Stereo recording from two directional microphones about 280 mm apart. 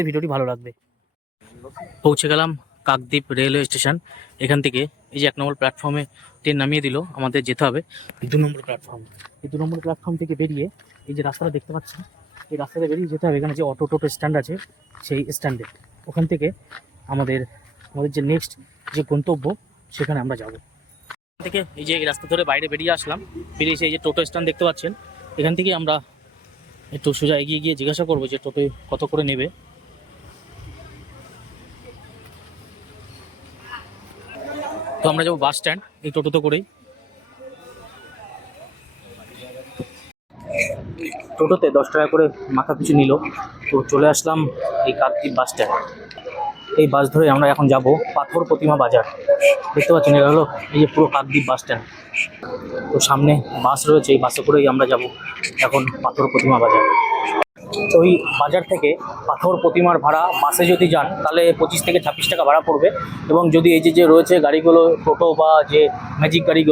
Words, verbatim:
ভিডিওটি ভালো লাগবে। পৌঁছে গেলাম কাকদ্বীপ রেলওয়ে স্টেশন। এখান থেকে এই যে এক নম্বর প্ল্যাটফর্মে ট্রেন নামিয়ে দিল, আমাদের যেতে হবে দু নম্বর প্ল্যাটফর্ম। এই দু নম্বর প্ল্যাটফর্ম থেকে বেরিয়ে এই যে রাস্তাটা দেখতে পাচ্ছি, এই রাস্তাটা বেরিয়ে যেতে হবে এখানে যে অটো টোটো স্ট্যান্ড আছে সেই স্ট্যান্ডে। ওখান থেকে আমাদের আমাদের যে নেক্সট যে গন্তব্য সেখানে আমরা যাব। এখান থেকে এই যে এই রাস্তা ধরে বাইরে বেরিয়ে আসলাম, বেরিয়ে এসে এই যে টোটো স্ট্যান্ড দেখতে পাচ্ছেন, এখান থেকে আমরা একটু সোজা এগিয়ে গিয়ে জিজ্ঞাসা করবো যে টোটোয় কত করে নেবে। তো আমরা যাবো বাস স্ট্যান্ড এই টোটোতে করেই। টোটোতে দশ টাকা করে মাথা পিছু নিল। তো চলে আসলাম এই কাকদ্বীপ বাস স্ট্যান্ড। এই বাস ধরে আমরা এখন যাব পাথর প্রতিমা বাজার। দেখতে পাচ্ছেন এটা হলো এই যে পুরো কাকদ্বীপ বাস স্ট্যান্ড। তো সামনে বাস রয়েছে, এই বাসে করেই আমরা যাব এখন পাথর প্রতিমা বাজার। তো ওই বাজার থেকে পাথর প্রতিমার ভাড়া বাসে যদি যান তাহলে পঁচিশ থেকে ছাব্বিশ টাকা ভাড়া পড়বে, এবং যদি এই যে যে রয়েছে গাড়িগুলো টোটো বা যে ম্যাজিক গাড়িগুলো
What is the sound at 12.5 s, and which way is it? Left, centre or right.
Speech, centre.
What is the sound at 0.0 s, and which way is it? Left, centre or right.
Speech, centre.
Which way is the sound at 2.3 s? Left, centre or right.
Centre.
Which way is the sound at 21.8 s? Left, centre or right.
Centre.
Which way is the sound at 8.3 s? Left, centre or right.
Right.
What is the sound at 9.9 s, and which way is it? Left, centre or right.
Speech, centre.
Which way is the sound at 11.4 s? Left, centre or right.
Left.